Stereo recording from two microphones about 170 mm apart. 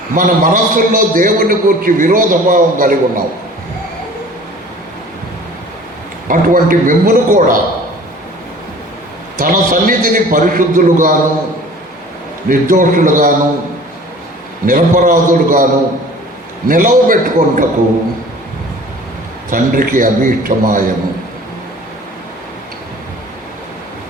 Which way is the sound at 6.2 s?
50° right (ahead or behind).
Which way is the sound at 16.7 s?
55° right (ahead or behind).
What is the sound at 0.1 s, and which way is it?
A man's voice, 55° right (ahead or behind).